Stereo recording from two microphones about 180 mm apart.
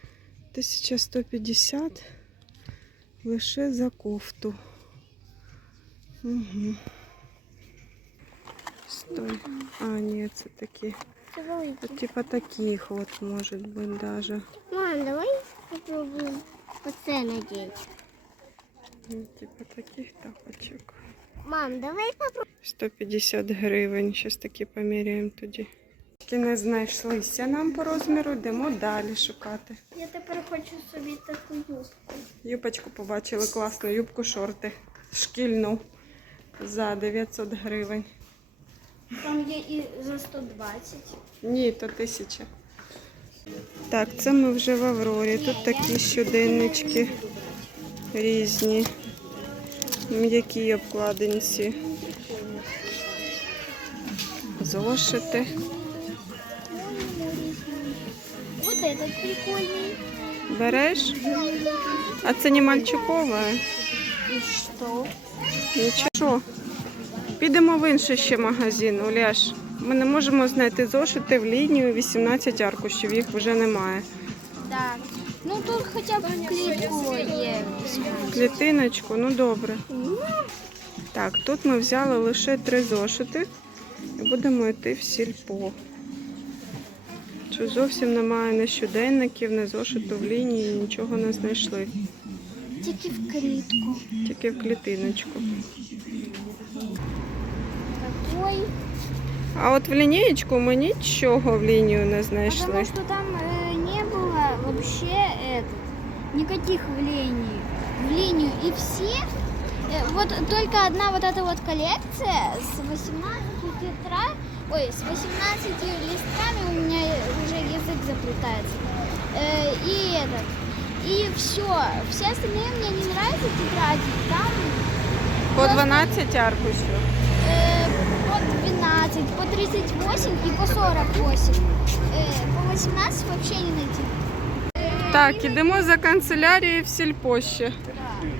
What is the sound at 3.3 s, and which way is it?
Speech, 15° left (ahead or behind).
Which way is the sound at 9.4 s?
Centre (ahead or behind).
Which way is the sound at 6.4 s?
10° left (ahead or behind).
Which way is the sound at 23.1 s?
5° left (ahead or behind).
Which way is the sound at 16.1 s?
15° left (ahead or behind).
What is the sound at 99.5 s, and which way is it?
Speech, 5° left (ahead or behind).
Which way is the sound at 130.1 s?
35° left (ahead or behind).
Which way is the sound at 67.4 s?
20° left (ahead or behind).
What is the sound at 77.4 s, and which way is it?
Speech, 5° right (ahead or behind).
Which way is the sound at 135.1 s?
Centre (ahead or behind).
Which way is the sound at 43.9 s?
10° left (ahead or behind).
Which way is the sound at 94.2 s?
5° left (ahead or behind).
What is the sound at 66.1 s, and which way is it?
Speech, 15° left (ahead or behind).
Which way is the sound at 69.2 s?
5° left (ahead or behind).